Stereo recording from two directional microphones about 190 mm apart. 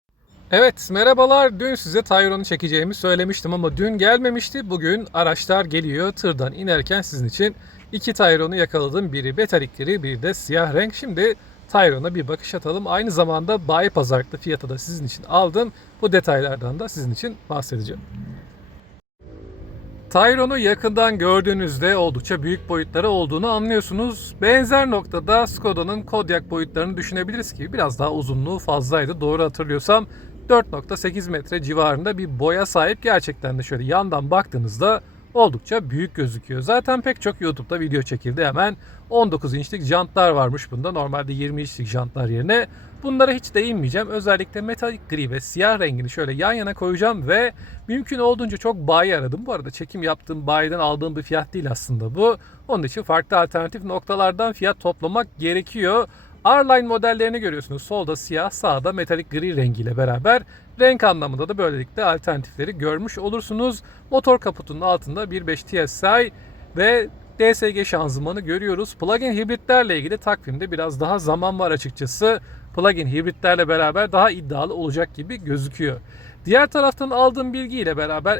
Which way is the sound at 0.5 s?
15° left (ahead or behind).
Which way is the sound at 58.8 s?
10° left (ahead or behind).